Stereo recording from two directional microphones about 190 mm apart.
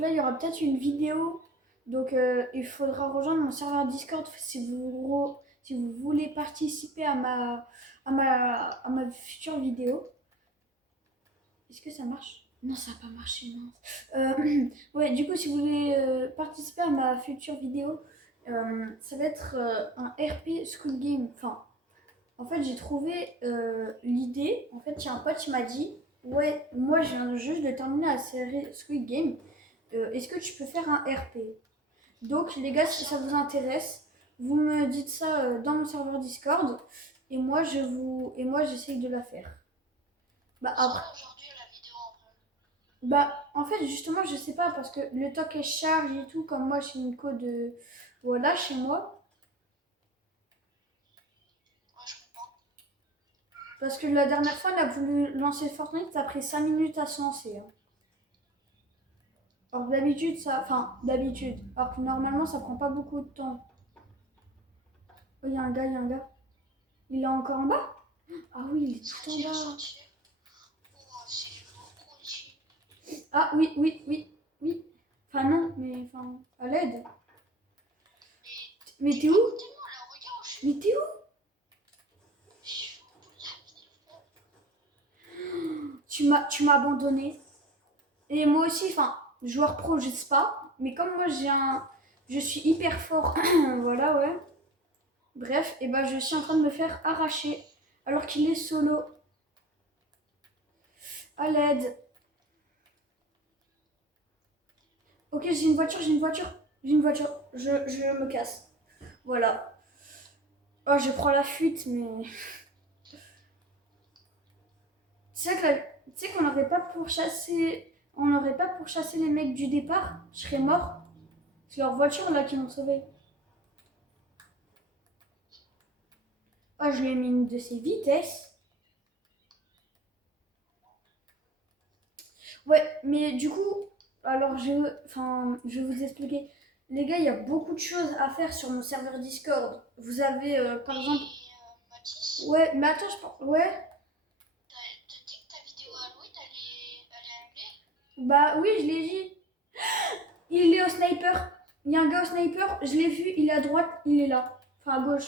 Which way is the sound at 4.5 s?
40° right (ahead or behind).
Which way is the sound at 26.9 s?
50° right (ahead or behind).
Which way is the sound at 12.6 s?
40° right (ahead or behind).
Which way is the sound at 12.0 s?
40° right (ahead or behind).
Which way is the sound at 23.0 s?
45° right (ahead or behind).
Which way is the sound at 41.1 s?
20° right (ahead or behind).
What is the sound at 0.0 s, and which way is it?
A woman's voice, 45° right (ahead or behind).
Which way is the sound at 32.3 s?
45° right (ahead or behind).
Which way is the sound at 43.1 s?
45° right (ahead or behind).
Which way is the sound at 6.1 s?
45° right (ahead or behind).